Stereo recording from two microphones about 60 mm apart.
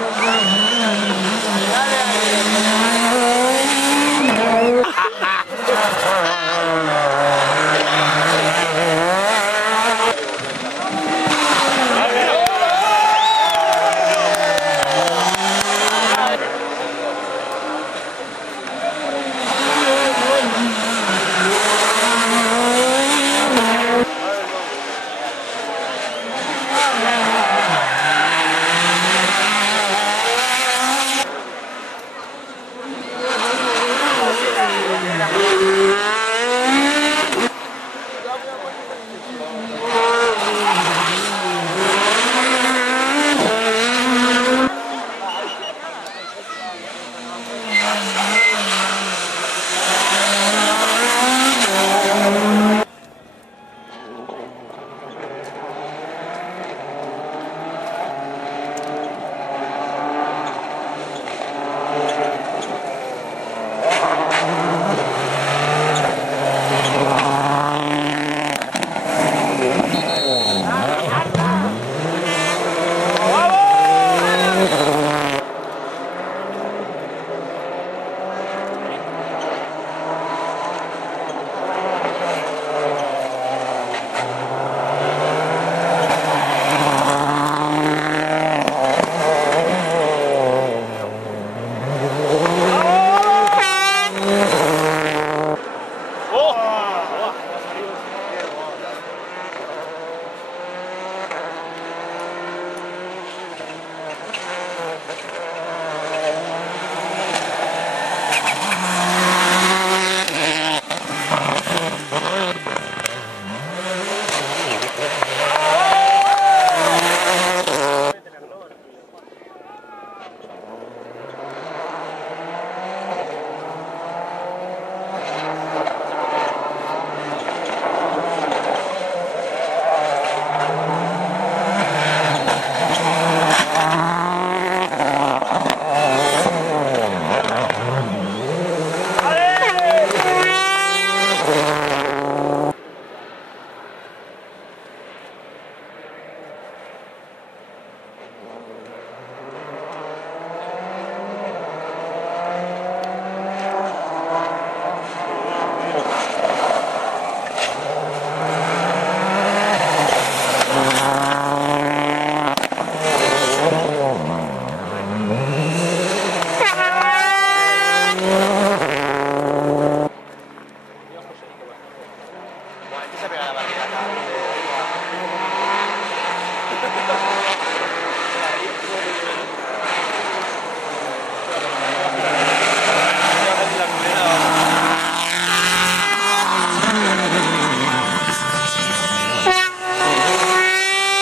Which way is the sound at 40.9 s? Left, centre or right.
Centre.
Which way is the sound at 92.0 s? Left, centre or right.
Centre.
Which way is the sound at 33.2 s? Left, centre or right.
Centre.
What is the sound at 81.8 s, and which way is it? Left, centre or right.
Vehicle, centre.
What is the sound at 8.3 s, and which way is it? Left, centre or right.
Vehicle, centre.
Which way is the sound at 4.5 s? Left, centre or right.
Left.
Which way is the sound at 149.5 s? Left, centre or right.
Left.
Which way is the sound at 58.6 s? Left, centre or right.
Centre.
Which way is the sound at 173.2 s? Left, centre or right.
Centre.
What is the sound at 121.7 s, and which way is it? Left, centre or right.
Vehicle, centre.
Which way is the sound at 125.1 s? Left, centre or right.
Centre.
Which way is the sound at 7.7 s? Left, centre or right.
Centre.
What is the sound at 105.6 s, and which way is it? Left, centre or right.
Vehicle, centre.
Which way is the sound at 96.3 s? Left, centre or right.
Centre.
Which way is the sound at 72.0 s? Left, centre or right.
Centre.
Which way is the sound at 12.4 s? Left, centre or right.
Centre.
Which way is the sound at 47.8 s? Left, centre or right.
Centre.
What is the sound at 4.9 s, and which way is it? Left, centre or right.
Vehicle, centre.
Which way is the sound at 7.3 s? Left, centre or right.
Centre.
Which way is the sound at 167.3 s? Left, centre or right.
Centre.